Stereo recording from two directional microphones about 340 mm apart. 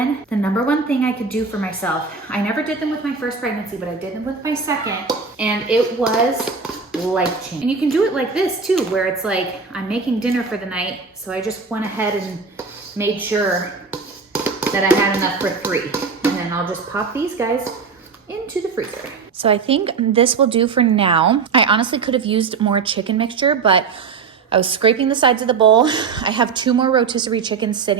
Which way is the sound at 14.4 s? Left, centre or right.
Centre.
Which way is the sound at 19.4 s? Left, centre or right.
Centre.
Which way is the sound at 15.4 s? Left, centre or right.
Centre.